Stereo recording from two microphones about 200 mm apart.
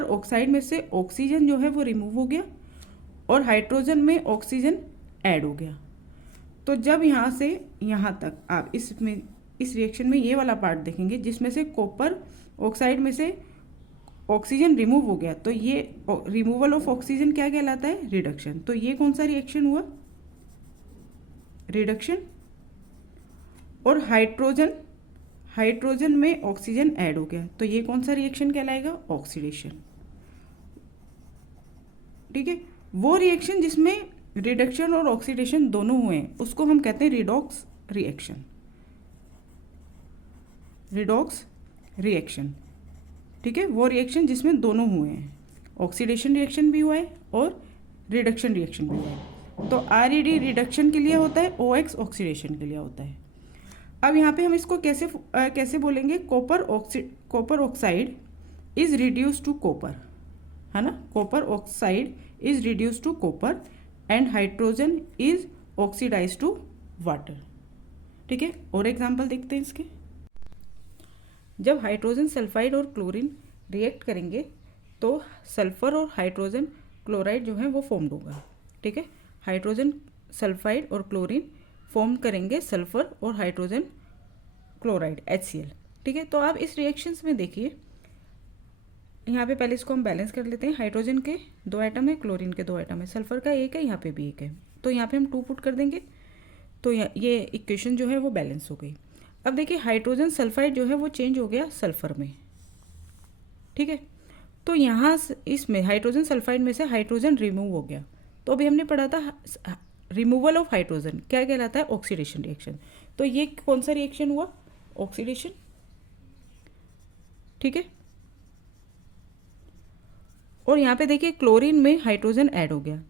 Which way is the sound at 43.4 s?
50° right (ahead or behind).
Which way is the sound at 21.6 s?
50° right (ahead or behind).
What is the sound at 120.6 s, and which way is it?
A woman's voice, 55° right (ahead or behind).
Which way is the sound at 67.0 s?
35° right (ahead or behind).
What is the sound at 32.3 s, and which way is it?
A woman's voice, 50° right (ahead or behind).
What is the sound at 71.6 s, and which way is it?
A woman's voice, 45° right (ahead or behind).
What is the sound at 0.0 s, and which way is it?
A woman's voice, 45° right (ahead or behind).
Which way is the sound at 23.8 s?
45° right (ahead or behind).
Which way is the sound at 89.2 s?
55° right (ahead or behind).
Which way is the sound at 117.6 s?
55° right (ahead or behind).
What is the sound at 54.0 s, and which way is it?
A woman's voice, 45° right (ahead or behind).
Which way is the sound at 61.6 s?
45° right (ahead or behind).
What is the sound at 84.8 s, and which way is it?
Speech, 55° right (ahead or behind).